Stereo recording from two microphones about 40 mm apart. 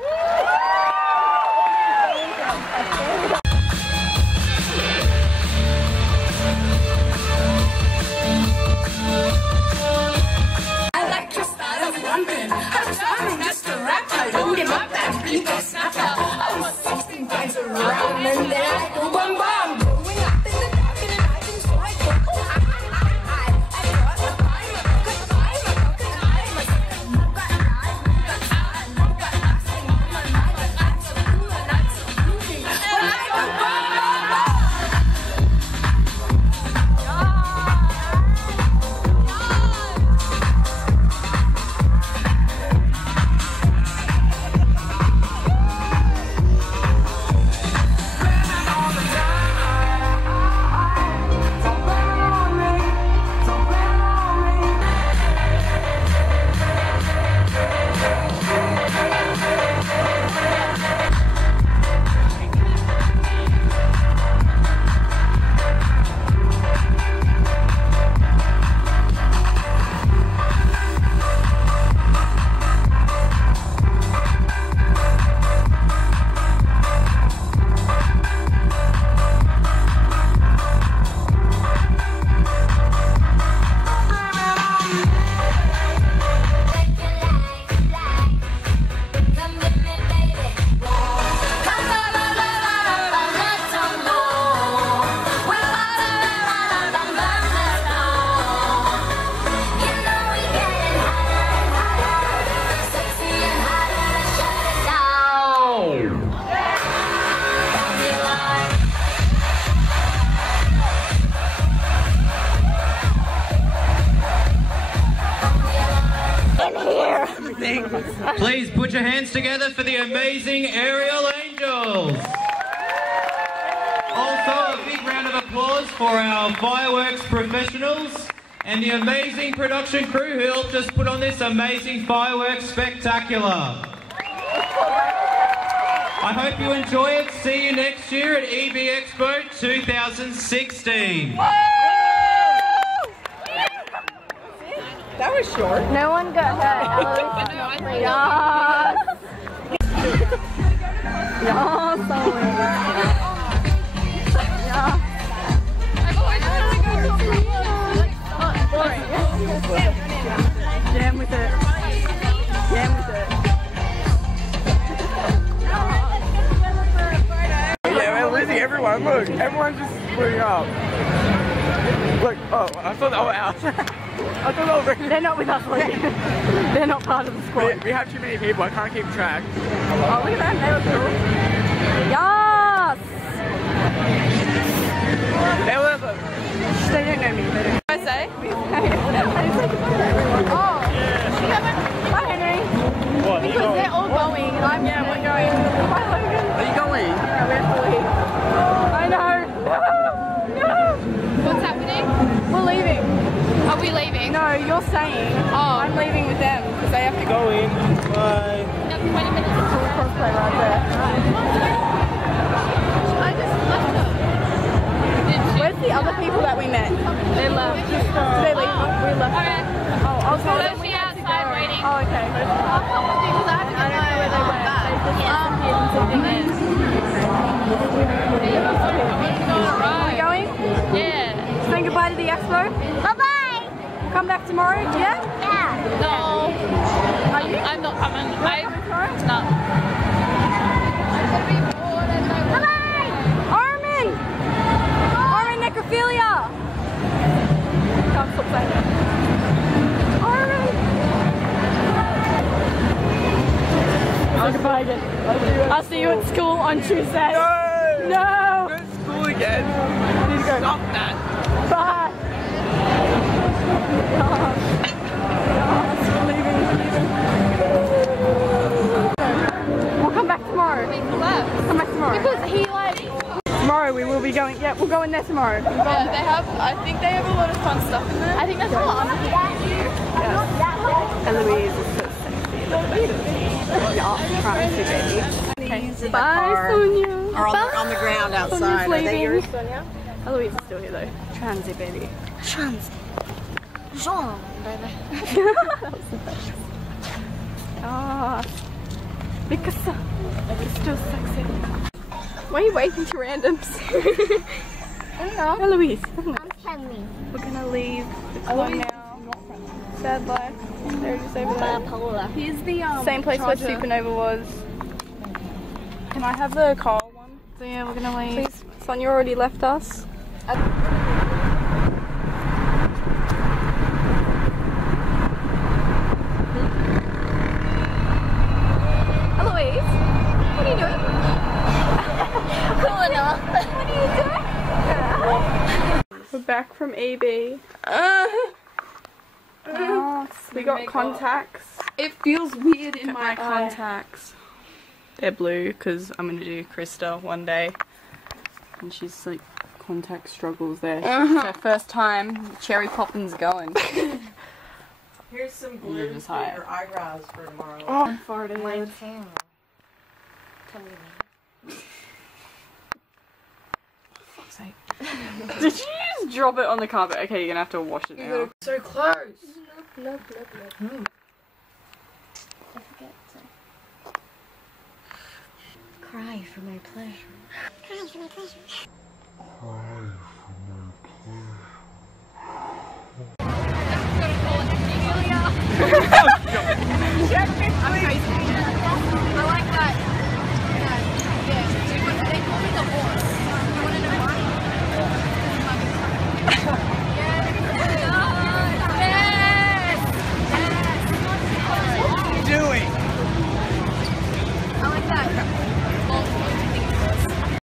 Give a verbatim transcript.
Please put your hands together for the amazing Aerial Angels. Also, a big round of applause for our fireworks professionals and the amazing production crew who helped us put on this amazing fireworks spectacular. I hope you enjoy it. See you next year at E B Expo two thousand sixteen. That was short. No one got that. Yes. Yes, always. Yeah. I've always wanted to go to a boring. Jam with it. Jam with it. Yeah, we're losing everyone. Look, everyone's just splitting up. Look, oh, I thought they were out. I thought they were They're not with us, Lee. They're not part of the squad. We, we have too many people, I can't keep track. Oh, look at them, they were cool. Yes! They were the... They don't know me, they don't. What did I say? Oh! Yeah. Bye, Henry. What, because going? They're all going, and I'm yeah, we're going. Bye, Logan. Are you going? Yeah, we're fully. I know. No! No! What's happening? We're leaving. Are we leaving? No, you're staying. Oh. I'm leaving with them because they have to go in. Bye. That's twenty minutes of cosplay right there. I just left them. Where's the other people that we met? They left. Did they leave? We left. Okay. Oh, I'll tell them. Outside waiting. Oh, okay. I don't know where they went. They just disappeared into thin air. Are we going? Yeah. Saying goodbye to the Expo? Bye-bye! Come back tomorrow, yeah? Yeah. No. Are you? I'm not coming. You're not coming tomorrow? No. Bye-bye! Armin! Armin necrophilia! Can't stop saying that. Armin! Say goodbye again. I'll see you at school on Tuesday. No! No! Go to school again. Please go. Stop that. Bye! Gosh. Gosh. We're leaving, we're leaving. We'll come back tomorrow. Come back tomorrow. Because he like... Tomorrow we will be going, yeah, we'll go in there tomorrow. Yeah, they have, I think they have a lot of fun stuff in there. I think that's what I'm yes. Eloise is so sexy. Yeah, trying to baby. Okay. Bye, Sonia. Or on, the, on the ground outside. Are they yours, Sonia? Eloise is still here though. Transy baby. Transy. Jean, baby. That was the best. Ah. Because it's still sexy. Why are you waving to randoms? I don't know. Eloise. I'm friendly. We're gonna leave the car now. Sad life. They're just over there. Here's the um, same place charger. Where Supernova was. Can I have the Carl one? So yeah, we're gonna leave. Please. Sonia already left us. Eloise, what are you doing? Cool enough. What are you doing? We're back from E B. Uh, oh, we got contacts. It feels weird in my, my contacts. They're blue because I'm going to do Krista one day. And she's like contact struggles there. Uh-huh. It's her first time cherry poppin's going. Here's some glue for your eyebrows for tomorrow. Oh, I'm farting. My tail. Tell me that. Fuck's sake. Did you just drop it on the carpet? Okay, you're gonna have to wash it now. So close. Nope, nope, nope, nope. Mm. I forget to cry for my pleasure. Cry for my pleasure. Cry for my pleasure. I'm crazy. I like that. Yeah. They call me the horse. You want to know why? Yes! Yes! What are you doing? I like that.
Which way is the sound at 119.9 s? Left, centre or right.
Centre.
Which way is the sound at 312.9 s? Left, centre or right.
Right.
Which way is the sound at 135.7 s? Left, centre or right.
Centre.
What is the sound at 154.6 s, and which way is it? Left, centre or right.
Music, centre.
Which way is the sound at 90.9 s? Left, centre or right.
Centre.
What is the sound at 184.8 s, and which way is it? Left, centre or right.
Vehicle, centre.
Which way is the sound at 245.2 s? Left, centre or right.
Centre.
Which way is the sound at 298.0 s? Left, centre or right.
Centre.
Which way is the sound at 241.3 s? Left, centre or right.
Centre.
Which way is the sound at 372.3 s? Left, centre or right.
Centre.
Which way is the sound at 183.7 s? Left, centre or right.
Centre.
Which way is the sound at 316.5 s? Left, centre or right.
Centre.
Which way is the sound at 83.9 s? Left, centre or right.
Centre.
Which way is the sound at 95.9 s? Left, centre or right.
Centre.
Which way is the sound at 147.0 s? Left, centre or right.
Centre.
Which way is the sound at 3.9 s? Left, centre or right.
Right.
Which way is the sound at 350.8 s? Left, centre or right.
Centre.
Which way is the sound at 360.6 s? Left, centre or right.
Centre.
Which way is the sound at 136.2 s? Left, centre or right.
Right.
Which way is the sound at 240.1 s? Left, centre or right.
Centre.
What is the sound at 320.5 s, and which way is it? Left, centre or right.
Vehicle, centre.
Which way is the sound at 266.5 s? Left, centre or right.
Centre.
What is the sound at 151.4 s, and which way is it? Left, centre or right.
Speech, centre.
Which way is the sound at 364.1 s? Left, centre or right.
Centre.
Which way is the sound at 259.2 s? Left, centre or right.
Centre.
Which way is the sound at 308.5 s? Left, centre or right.
Centre.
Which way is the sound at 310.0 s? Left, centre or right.
Centre.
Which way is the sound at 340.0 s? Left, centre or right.
Centre.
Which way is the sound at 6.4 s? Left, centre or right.
Right.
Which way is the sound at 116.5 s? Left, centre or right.
Centre.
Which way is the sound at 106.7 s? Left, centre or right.
Right.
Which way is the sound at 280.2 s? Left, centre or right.
Centre.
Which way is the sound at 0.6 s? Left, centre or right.
Right.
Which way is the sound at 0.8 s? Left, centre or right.
Centre.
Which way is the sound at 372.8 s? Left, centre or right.
Centre.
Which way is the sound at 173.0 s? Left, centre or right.
Centre.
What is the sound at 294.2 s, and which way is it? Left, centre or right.
Speech, centre.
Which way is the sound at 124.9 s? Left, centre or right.
Right.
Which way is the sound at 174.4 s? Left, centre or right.
Centre.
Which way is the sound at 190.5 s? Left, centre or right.
Centre.